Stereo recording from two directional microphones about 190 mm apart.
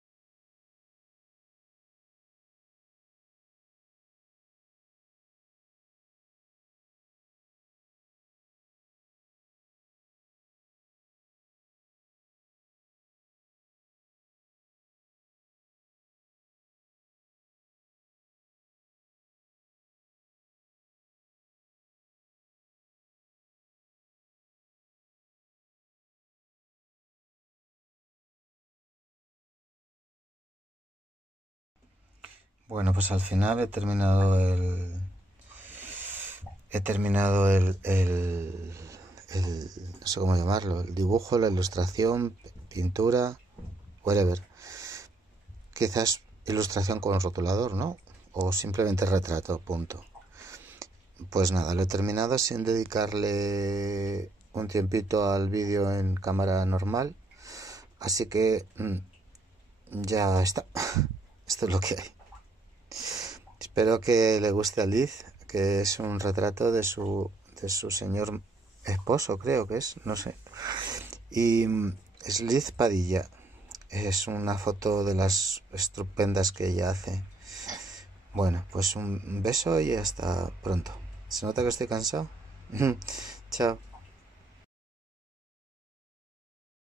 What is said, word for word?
Bueno, pues al final he terminado el he terminado el, el, el no sé cómo llamarlo, el dibujo, la ilustración, pintura, whatever. Quizás ilustración con rotulador, ¿no? O simplemente retrato, punto. Pues nada, lo he terminado sin dedicarle un tiempito al vídeo en cámara normal, así que ya está. Esto es lo que hay. Espero que le guste a Liz, que es un retrato de su, de su señor esposo, creo que es, no sé. Y es Liz Padilla. Es una foto de las estupendas que ella hace. Bueno, pues un beso y hasta pronto. ¿Se nota que estoy cansado? Chao.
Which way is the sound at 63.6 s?
20° right (ahead or behind).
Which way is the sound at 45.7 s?
15° right (ahead or behind).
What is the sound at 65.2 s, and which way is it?
Speech, 20° right (ahead or behind).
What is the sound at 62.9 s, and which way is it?
Sneeze, 20° right (ahead or behind).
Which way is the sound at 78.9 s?
15° right (ahead or behind).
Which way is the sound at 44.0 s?
15° right (ahead or behind).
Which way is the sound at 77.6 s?
20° right (ahead or behind).